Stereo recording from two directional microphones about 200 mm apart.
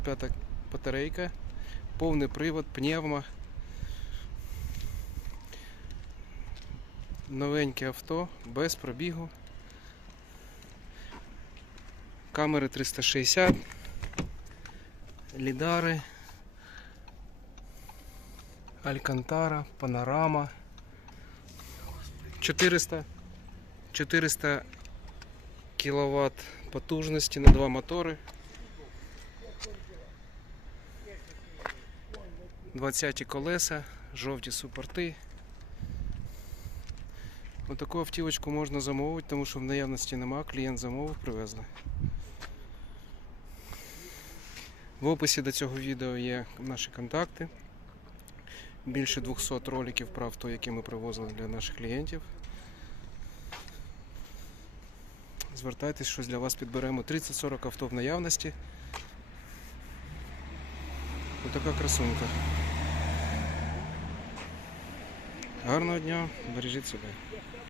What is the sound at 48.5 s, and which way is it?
Speech, 10° left (ahead or behind).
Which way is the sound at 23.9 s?
5° left (ahead or behind).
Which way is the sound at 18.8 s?
15° left (ahead or behind).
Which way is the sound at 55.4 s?
15° left (ahead or behind).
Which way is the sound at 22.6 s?
5° left (ahead or behind).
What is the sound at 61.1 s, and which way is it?
Vehicle, 55° right (ahead or behind).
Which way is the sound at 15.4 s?
10° left (ahead or behind).